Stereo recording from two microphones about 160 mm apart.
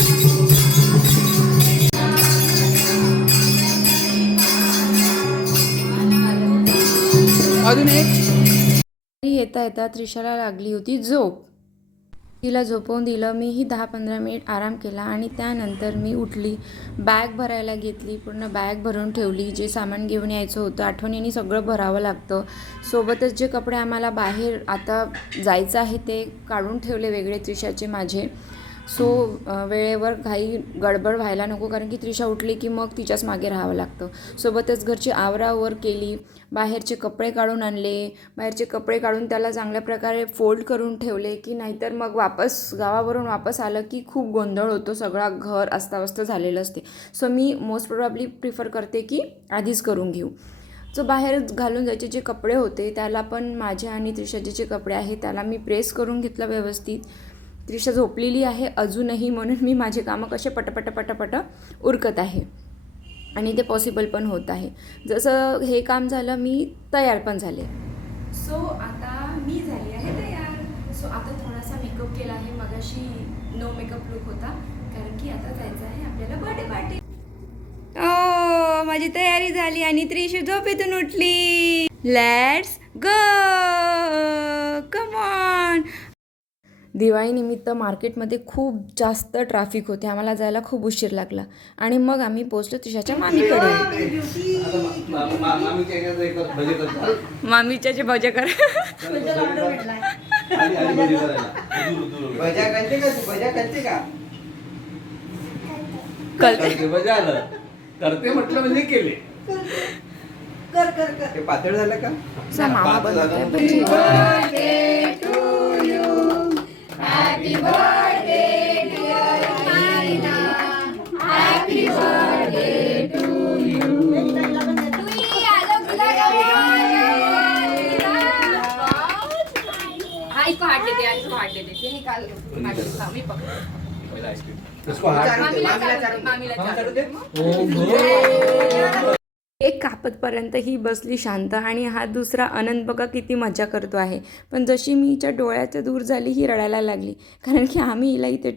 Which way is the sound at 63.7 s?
30° left (ahead or behind).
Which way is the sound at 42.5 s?
20° left (ahead or behind).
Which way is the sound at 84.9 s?
Centre (ahead or behind).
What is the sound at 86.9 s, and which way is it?
A woman's voice, 20° left (ahead or behind).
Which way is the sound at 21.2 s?
30° left (ahead or behind).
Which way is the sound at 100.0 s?
5° right (ahead or behind).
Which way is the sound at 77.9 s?
5° left (ahead or behind).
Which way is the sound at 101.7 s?
10° right (ahead or behind).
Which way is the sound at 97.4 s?
5° right (ahead or behind).